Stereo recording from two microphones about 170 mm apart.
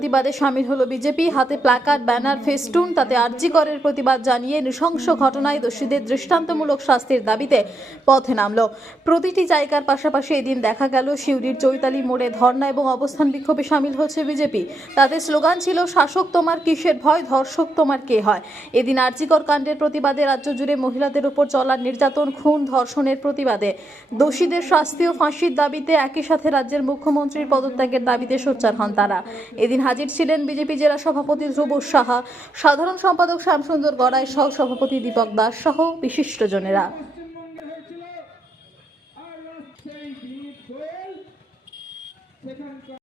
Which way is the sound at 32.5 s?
10° right (ahead or behind).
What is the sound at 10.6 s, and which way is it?
A woman's voice, 15° left (ahead or behind).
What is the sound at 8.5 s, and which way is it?
A woman's voice, centre (ahead or behind).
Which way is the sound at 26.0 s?
10° right (ahead or behind).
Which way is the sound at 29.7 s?
5° right (ahead or behind).